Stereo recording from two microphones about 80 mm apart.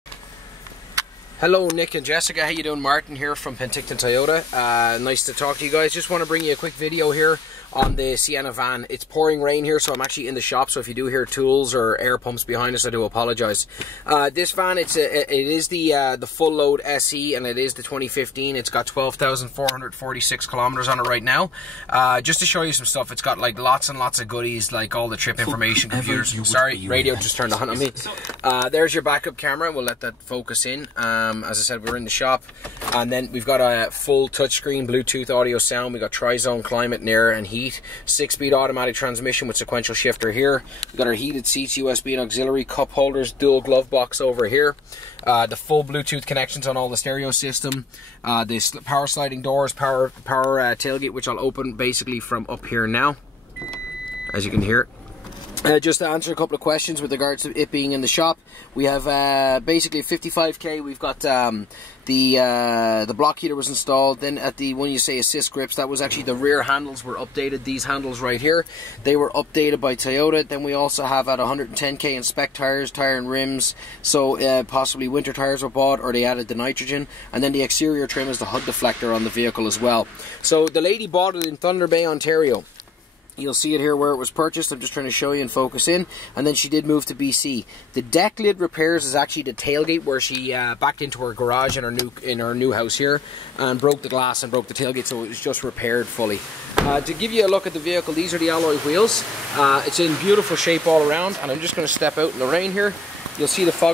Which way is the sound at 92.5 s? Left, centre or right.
Left.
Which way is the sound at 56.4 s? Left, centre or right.
Left.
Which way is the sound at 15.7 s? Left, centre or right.
Left.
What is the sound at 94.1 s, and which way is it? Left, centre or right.
Speech, left.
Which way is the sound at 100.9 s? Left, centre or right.
Centre.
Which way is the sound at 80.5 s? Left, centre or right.
Left.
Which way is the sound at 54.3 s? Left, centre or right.
Centre.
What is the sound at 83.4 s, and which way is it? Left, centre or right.
Speech, left.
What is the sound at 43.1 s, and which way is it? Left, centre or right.
Speech, left.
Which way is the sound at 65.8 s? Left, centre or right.
Left.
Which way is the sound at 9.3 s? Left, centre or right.
Left.